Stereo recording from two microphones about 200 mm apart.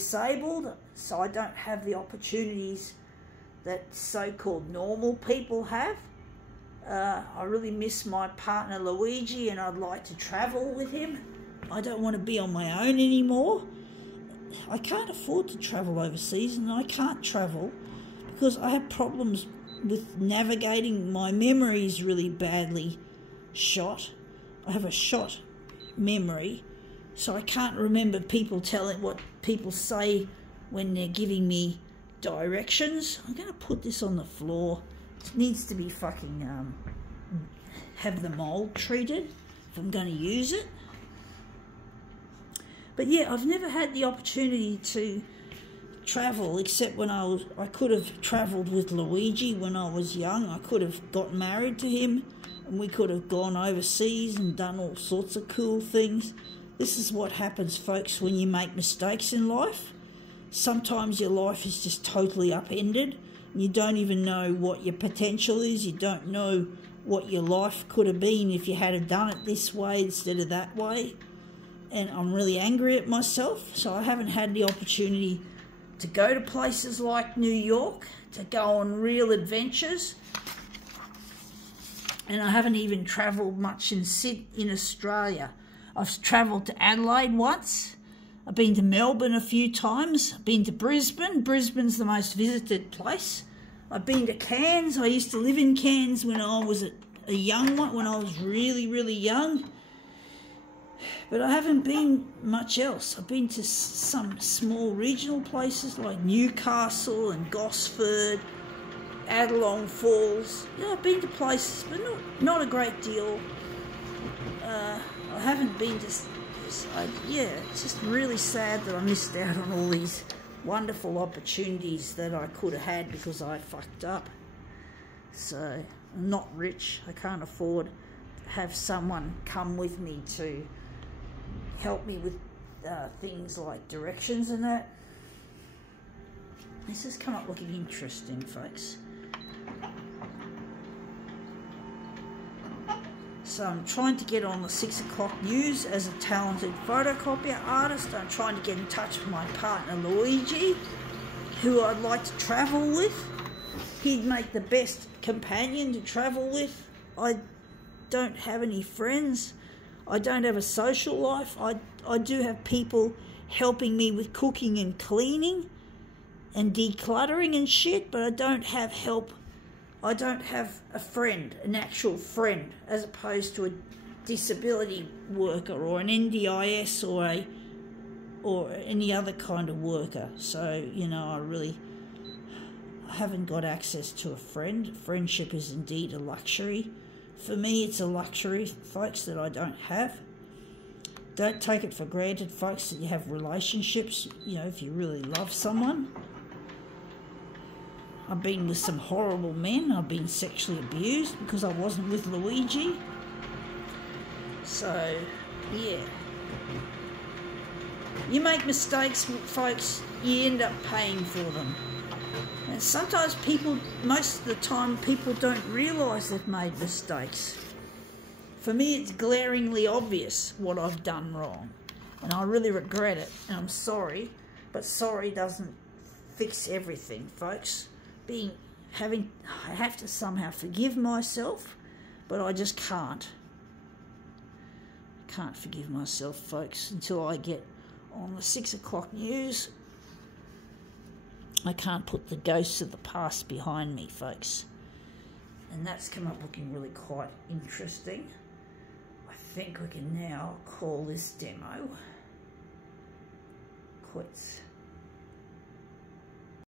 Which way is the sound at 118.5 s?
15° left (ahead or behind).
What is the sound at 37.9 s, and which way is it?
A woman's voice, 20° left (ahead or behind).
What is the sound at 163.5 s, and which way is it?
Speech, 25° left (ahead or behind).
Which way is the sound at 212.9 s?
20° left (ahead or behind).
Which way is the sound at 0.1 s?
15° left (ahead or behind).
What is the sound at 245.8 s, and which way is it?
Speech, 15° left (ahead or behind).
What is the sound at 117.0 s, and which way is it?
Speech, 20° left (ahead or behind).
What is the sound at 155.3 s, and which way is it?
Speech, 25° left (ahead or behind).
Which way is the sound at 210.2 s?
25° left (ahead or behind).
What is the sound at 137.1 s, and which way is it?
A woman's voice, 15° left (ahead or behind).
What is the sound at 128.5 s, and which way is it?
A woman's voice, 15° left (ahead or behind).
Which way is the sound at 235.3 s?
20° left (ahead or behind).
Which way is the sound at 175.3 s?
30° left (ahead or behind).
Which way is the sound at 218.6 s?
20° left (ahead or behind).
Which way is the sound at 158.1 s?
25° left (ahead or behind).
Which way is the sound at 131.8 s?
15° left (ahead or behind).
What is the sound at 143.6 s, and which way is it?
Speech, 15° left (ahead or behind).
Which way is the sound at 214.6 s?
20° left (ahead or behind).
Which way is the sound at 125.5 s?
15° left (ahead or behind).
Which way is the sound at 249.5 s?
10° left (ahead or behind).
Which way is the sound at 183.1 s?
30° left (ahead or behind).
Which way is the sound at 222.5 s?
25° left (ahead or behind).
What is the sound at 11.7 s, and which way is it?
Speech, 30° left (ahead or behind).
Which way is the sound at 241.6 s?
30° left (ahead or behind).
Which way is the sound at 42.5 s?
20° left (ahead or behind).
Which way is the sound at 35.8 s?
10° left (ahead or behind).